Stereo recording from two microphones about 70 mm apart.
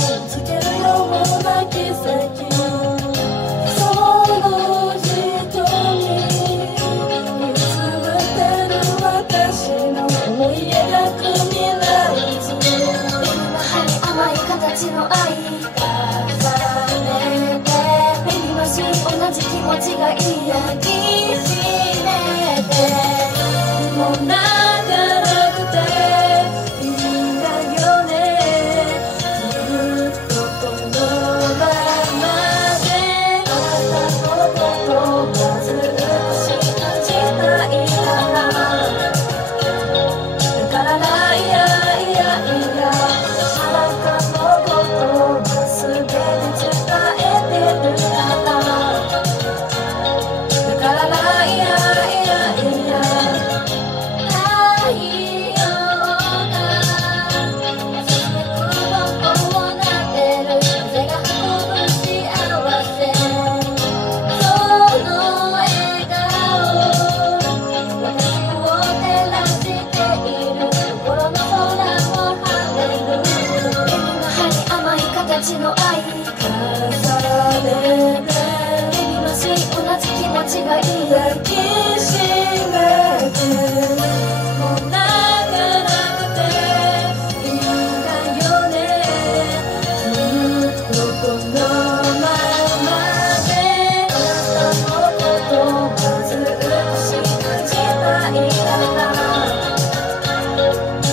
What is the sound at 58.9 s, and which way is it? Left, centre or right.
Music, left.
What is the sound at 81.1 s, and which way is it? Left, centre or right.
Music, left.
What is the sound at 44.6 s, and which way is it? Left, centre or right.
Music, left.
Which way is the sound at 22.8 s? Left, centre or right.
Left.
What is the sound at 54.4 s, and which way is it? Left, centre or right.
Music, left.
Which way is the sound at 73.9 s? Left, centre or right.
Left.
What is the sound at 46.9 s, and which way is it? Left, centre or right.
Music, left.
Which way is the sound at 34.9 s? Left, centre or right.
Left.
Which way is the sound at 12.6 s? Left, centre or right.
Centre.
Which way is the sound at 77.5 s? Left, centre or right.
Left.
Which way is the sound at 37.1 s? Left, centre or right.
Left.